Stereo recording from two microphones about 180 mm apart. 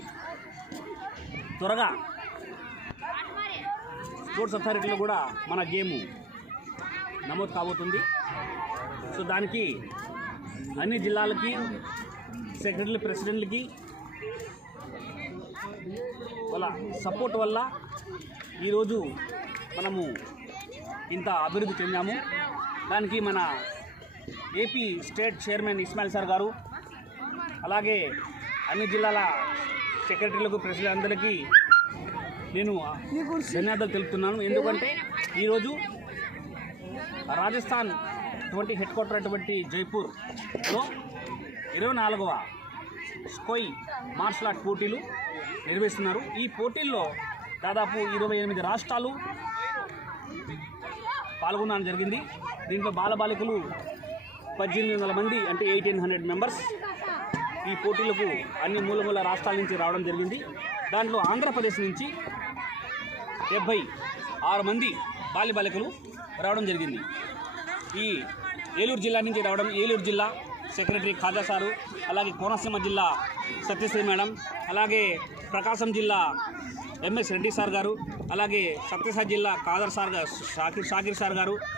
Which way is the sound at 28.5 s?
75° left (ahead or behind).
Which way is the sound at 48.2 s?
25° left (ahead or behind).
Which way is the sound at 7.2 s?
35° left (ahead or behind).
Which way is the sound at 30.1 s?
20° left (ahead or behind).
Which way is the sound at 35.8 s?
80° left.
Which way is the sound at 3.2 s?
90° left.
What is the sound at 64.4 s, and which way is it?
A man's voice, 40° left (ahead or behind).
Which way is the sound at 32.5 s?
15° left (ahead or behind).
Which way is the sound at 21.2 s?
25° left (ahead or behind).